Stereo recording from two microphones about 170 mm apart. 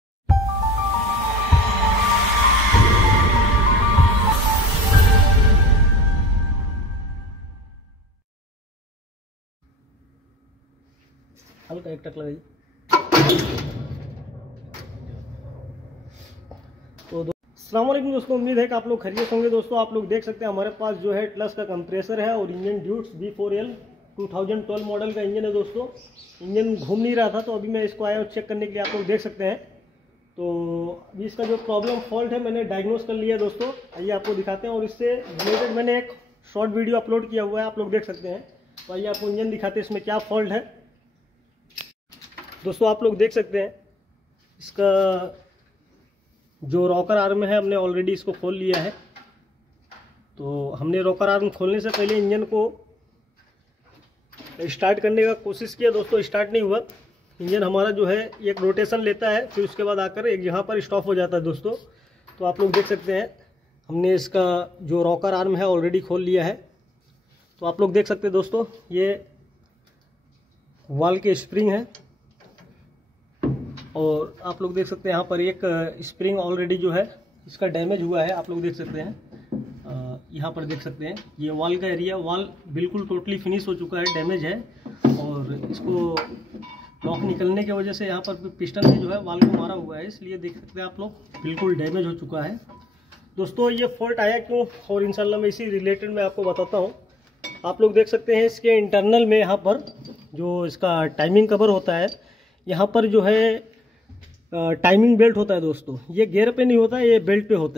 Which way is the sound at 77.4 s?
30° right (ahead or behind).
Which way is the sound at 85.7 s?
Centre (ahead or behind).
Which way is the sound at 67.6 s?
Centre (ahead or behind).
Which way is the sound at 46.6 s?
5° right (ahead or behind).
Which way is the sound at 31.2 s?
10° right (ahead or behind).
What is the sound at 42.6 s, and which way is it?
Speech, centre (ahead or behind).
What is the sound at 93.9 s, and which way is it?
A man's voice, 15° right (ahead or behind).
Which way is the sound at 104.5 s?
15° right (ahead or behind).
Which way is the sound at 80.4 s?
5° right (ahead or behind).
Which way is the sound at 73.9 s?
5° right (ahead or behind).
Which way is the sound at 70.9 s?
10° right (ahead or behind).